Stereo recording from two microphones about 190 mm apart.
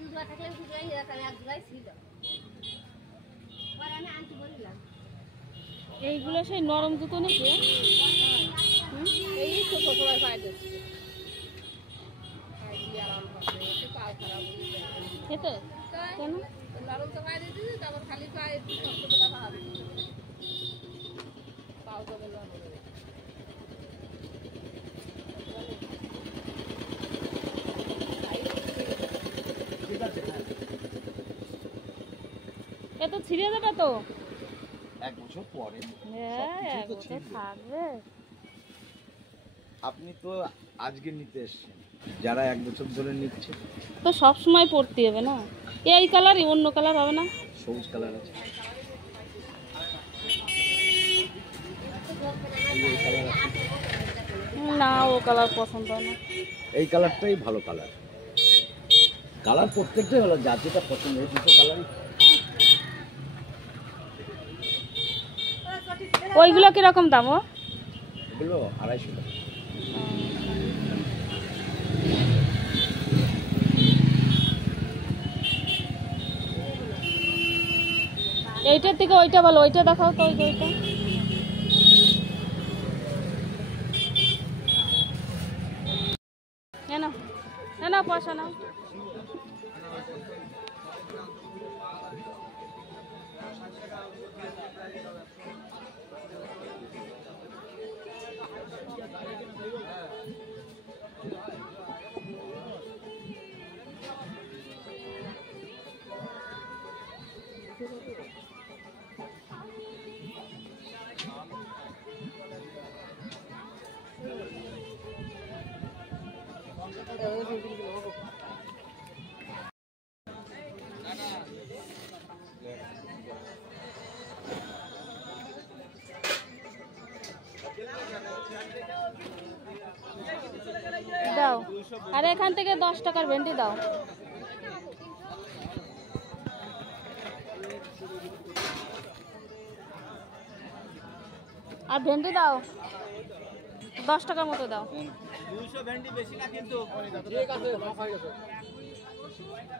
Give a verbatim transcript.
দুয়া থাকলে খুঁজে নিয়ে তাহলে এক জায়গায় ছিল পরে আমি আনতে বললাম এইগুলো সেই নরম জুতো নাকি এই ছোট ছোট পায়ে দিচ্ছে পায়ে দিয়ে আরাম হবে একটু পা খারাপ হয়ে যাবে খেতে কেন নরম তো পায়ে দিয়ে দিছি তারপর খালি পায়ে একটু ছোট ছোট হবে পাও তো বেলা হবে এত ছিঁড়ে যাবে তো এক বছর পরে এক বছর থাকবে আপনি তো আজকে নিতে এসেছেন যারা এক বছর ধরে নিচ্ছে তো সব সময় পড়তে হবে না এই কালারই অন্য কালার হবে না সবুজ কালার আছে না ও কালার পছন্দ হয় না এই কালারটাই ভালো কালার কালার প্রত্যেকটাই ভালো যার যেটা পছন্দ এই দুটো কালারই ওইগুলো কি রকম দাম ওগুলো আড়াইশো টাকা এইটার থেকে ওইটা ভালো ওইটা দেখাও তো ওইটা না না না পয়সা নাও দাও আর এখান থেকে দশ টাকার ভেন্ডি দাও আর ভেন্ডি দাও দশ টাকার মতো দাও দুইশো ভেন্ডি বেশি না কিন্তু ঠিক আছে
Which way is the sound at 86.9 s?
Centre (ahead or behind).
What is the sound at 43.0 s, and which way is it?
Speech, 15° right (ahead or behind).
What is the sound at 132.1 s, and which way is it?
Speech, 25° right (ahead or behind).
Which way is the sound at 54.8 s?
10° left (ahead or behind).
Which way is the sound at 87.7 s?
5° right (ahead or behind).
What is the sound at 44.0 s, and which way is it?
A woman's voice, 35° right (ahead or behind).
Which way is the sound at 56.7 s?
15° right (ahead or behind).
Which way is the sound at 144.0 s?
5° left (ahead or behind).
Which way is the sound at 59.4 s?
55° left (ahead or behind).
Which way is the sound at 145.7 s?
30° left (ahead or behind).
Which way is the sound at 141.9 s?
25° right (ahead or behind).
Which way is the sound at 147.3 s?
30° right (ahead or behind).